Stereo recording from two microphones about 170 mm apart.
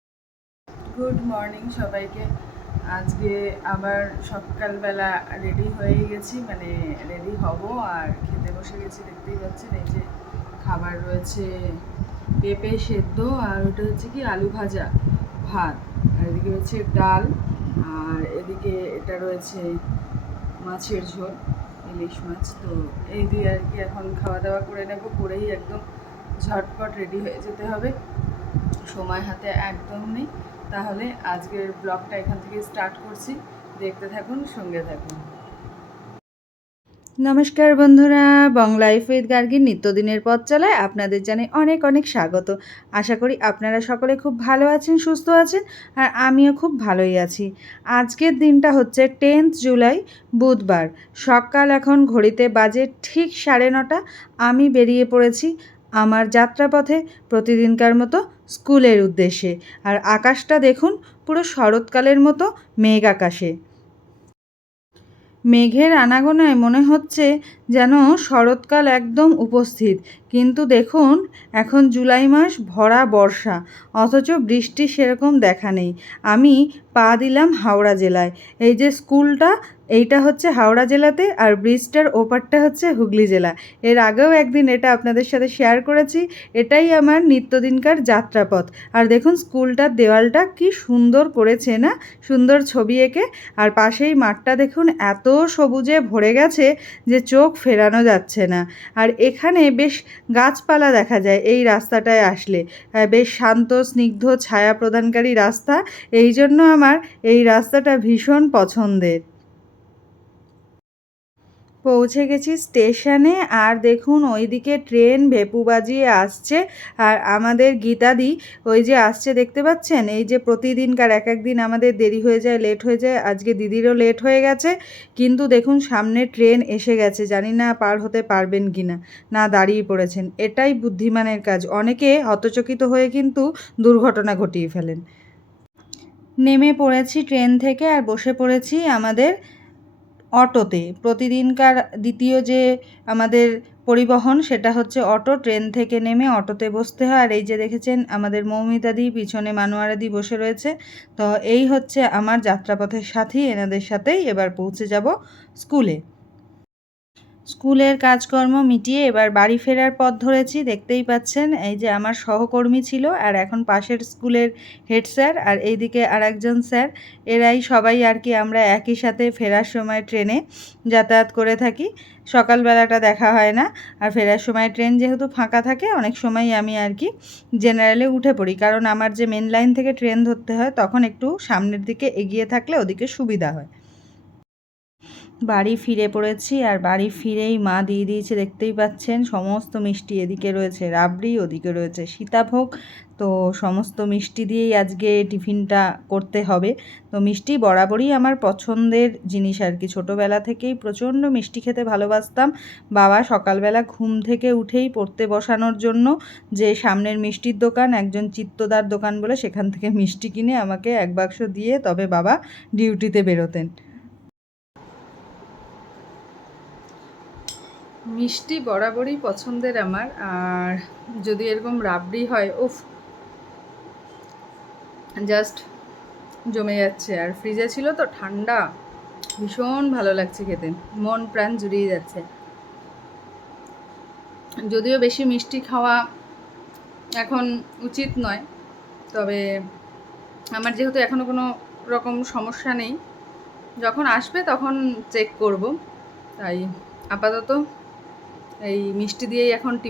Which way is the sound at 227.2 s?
5° right (ahead or behind).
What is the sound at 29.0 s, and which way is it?
Speech, 15° right (ahead or behind).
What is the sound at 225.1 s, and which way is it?
Speech, 5° right (ahead or behind).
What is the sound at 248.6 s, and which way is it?
Speech, 5° right (ahead or behind).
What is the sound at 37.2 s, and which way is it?
Speech, 5° left (ahead or behind).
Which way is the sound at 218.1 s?
5° right (ahead or behind).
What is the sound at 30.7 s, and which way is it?
Speech, 15° right (ahead or behind).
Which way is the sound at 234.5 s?
5° right (ahead or behind).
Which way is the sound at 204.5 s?
10° left (ahead or behind).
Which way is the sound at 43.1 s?
5° left (ahead or behind).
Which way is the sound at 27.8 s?
15° right (ahead or behind).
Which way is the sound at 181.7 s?
5° left (ahead or behind).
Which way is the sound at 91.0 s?
5° left (ahead or behind).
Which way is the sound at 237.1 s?
Centre (ahead or behind).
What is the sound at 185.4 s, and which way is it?
A woman's voice, 10° left (ahead or behind).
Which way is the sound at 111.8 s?
10° left (ahead or behind).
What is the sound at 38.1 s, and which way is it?
Speech, 5° left (ahead or behind).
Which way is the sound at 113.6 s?
10° left (ahead or behind).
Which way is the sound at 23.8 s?
10° right (ahead or behind).